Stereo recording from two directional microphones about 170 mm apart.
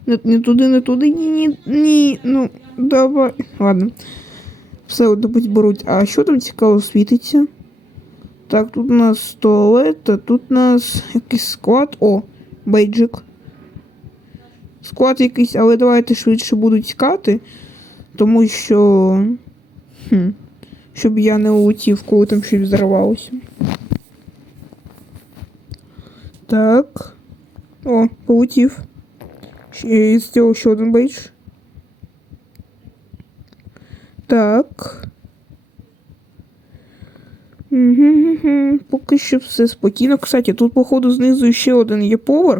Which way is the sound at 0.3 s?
10° left (ahead or behind).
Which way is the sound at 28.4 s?
15° left (ahead or behind).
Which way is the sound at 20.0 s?
5° left (ahead or behind).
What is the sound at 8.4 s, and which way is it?
Speech, 20° left (ahead or behind).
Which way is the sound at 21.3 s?
10° left (ahead or behind).